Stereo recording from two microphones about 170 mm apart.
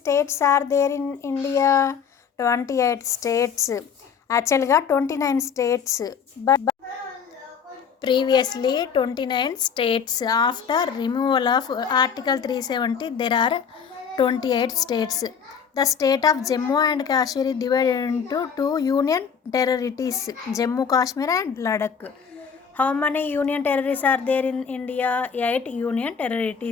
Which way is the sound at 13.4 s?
30° left (ahead or behind).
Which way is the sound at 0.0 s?
15° left (ahead or behind).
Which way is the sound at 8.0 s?
25° left (ahead or behind).